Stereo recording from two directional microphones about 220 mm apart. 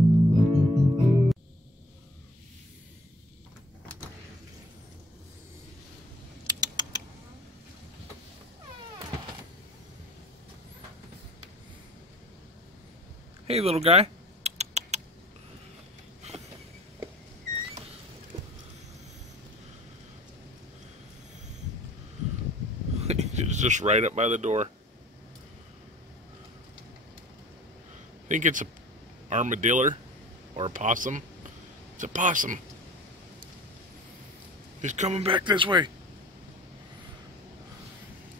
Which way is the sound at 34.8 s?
35° right (ahead or behind).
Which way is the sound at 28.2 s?
35° right (ahead or behind).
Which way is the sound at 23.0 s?
30° right (ahead or behind).